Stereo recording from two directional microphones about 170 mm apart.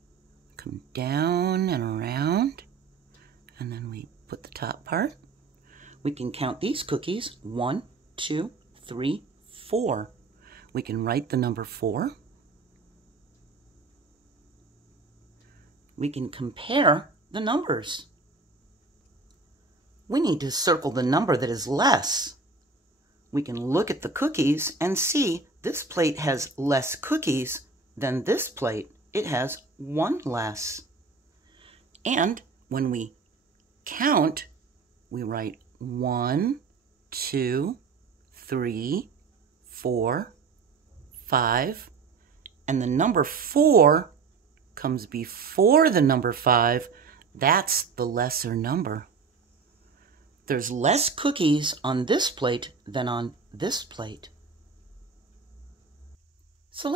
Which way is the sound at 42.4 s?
45° right (ahead or behind).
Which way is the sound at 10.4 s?
65° right (ahead or behind).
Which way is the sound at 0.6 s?
70° right (ahead or behind).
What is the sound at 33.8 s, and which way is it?
Speech, 55° right (ahead or behind).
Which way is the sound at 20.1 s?
25° right (ahead or behind).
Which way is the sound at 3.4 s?
65° right (ahead or behind).